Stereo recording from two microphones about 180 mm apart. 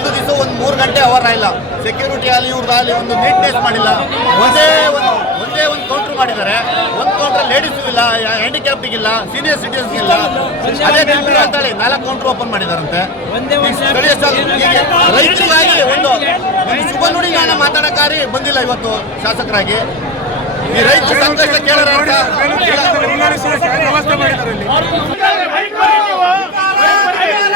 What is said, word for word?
ದಿವಸ ಒಂದು ಮೂರು ಗಂಟೆ ಅವರ್ ಇಲ್ಲ, ಸೆಕ್ಯೂರಿಟಿ ಆಗಲಿ ಇವ್ರದ್ದಾಗಲಿ ಒಂದು ನೀಟ್ನೆಸ್ ಮಾಡಿಲ್ಲ. ಒಂದೇ ಒಂದು ಒಂದೇ ಒಂದು ಕೌಂಟರ್ ಮಾಡಿದ್ದಾರೆ. ಒಂದು ಕೌಂಟರ್ ಲೇಡೀಸು ಇಲ್ಲ, ಹ್ಯಾಂಡಿಕ್ಯಾಪ್ಟಿಗಿಲ್ಲ, ಸೀನಿಯರ್ ಸಿಟಿಸನ್ಸ್ ಇಲ್ಲ. ಅದೇ ತಿಂಗಳು ಅಂತೇಳಿ ನಾಲ್ಕು ಕೌಂಟರ್ ಓಪನ್ ಮಾಡಿದಾರಂತೆ. ರೈತರಿಗಾಗಿ ಒಂದು ಶುಭ ನುಡಿ ನಾನು ಮಾತಾಡೋಕ್ಕಾಗಿ ಬಂದಿಲ್ಲ ಇವತ್ತು ಶಾಸಕರಾಗಿ. ಈ ರೈತರ ಸಂಕಷ್ಟ ಕೇಳೋಣ ವ್ಯವಸ್ಥೆ ಮಾಡಿದ್ದಾರೆ.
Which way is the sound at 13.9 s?
15° left (ahead or behind).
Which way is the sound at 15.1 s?
15° left (ahead or behind).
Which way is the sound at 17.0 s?
15° left (ahead or behind).